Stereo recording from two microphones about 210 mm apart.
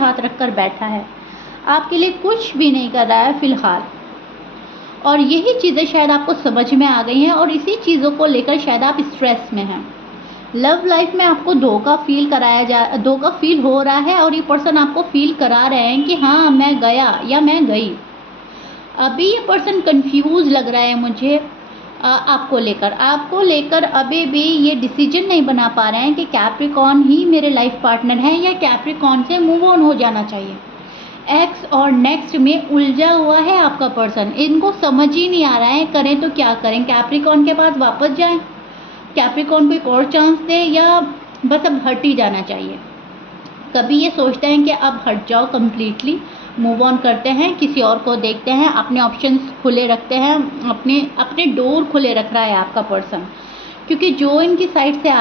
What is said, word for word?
हाथ रखकर बैठा है, आपके लिए कुछ भी नहीं कर रहा है फ़िलहाल। और यही चीज़ें शायद आपको समझ में आ गई हैं और इसी चीज़ों को लेकर शायद आप स्ट्रेस में हैं। लव लाइफ में आपको धोखा फील कराया जा धोखा फील हो रहा है और ये पर्सन आपको फील करा रहे हैं कि हाँ मैं गया या मैं गई। अभी ये पर्सन कंफ्यूज लग रहा है मुझे आ, आपको लेकर आपको लेकर अभी भी ये डिसीजन नहीं बना पा रहे हैं कि कैप्रिकॉर्न ही मेरे लाइफ पार्टनर है या कैप्रिकॉर्न से मूव ऑन हो जाना चाहिए। एक्स और नेक्स्ट में उलझा हुआ है आपका पर्सन, इनको समझ ही नहीं आ रहा है करें तो क्या करें। कैप्रिकॉर्न के पास वापस जाएं, कैप्रिकॉर्न को एक और चांस दे या बस अब हट ही जाना चाहिए। कभी ये सोचते हैं कि अब हट जाओ कम्प्लीटली, मूव ऑन करते हैं, किसी और को देखते हैं, अपने ऑप्शंस खुले रखते हैं, अपने अपने डोर खुले रख रहा है आपका पर्सन, क्योंकि जो इनकी साइड से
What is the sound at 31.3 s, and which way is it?
A woman's voice, 25° right (ahead or behind).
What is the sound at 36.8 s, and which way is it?
A woman's voice, 30° right (ahead or behind).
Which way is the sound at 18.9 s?
25° right (ahead or behind).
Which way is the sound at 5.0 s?
20° right (ahead or behind).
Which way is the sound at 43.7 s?
30° right (ahead or behind).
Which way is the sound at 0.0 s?
20° right (ahead or behind).